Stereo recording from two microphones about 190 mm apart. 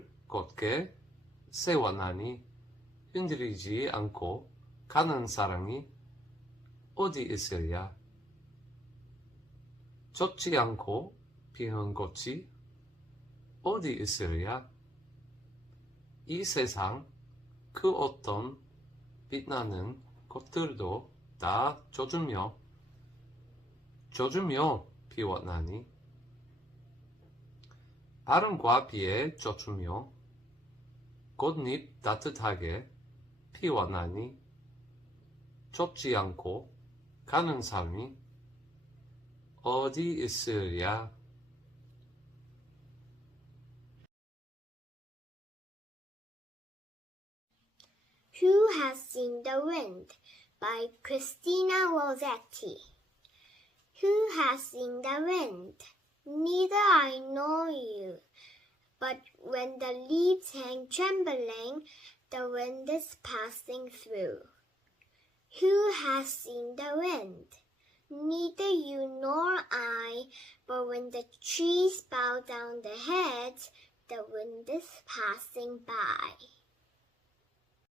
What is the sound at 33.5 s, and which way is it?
Speech, 20° left (ahead or behind).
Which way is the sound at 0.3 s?
20° left (ahead or behind).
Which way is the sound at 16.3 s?
20° left (ahead or behind).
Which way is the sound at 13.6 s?
20° left (ahead or behind).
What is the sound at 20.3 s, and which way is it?
Speech, 20° left (ahead or behind).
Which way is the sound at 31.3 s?
20° left (ahead or behind).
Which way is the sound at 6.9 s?
20° left (ahead or behind).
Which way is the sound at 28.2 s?
20° left (ahead or behind).